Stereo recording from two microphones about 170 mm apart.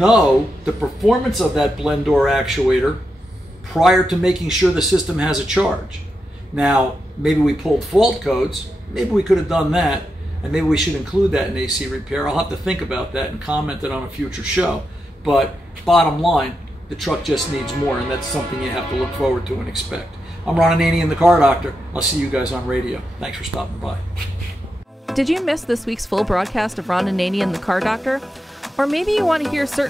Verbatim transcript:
know the performance of that blend door actuator prior to making sure the system has a charge. Now, maybe we pulled fault codes, maybe we could have done that, and maybe we should include that in A C repair. I'll have to think about that and comment it on a future show. But bottom line, the truck just needs more, and that's something you have to look forward to and expect. I'm Ron Ananian, the Car Doctor. I'll see you guys on radio. Thanks for stopping by. Did you miss this week's full broadcast of Ron Ananian, the Car Doctor? Or maybe you want to hear certain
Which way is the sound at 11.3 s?
5° right (ahead or behind).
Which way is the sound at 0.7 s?
Centre (ahead or behind).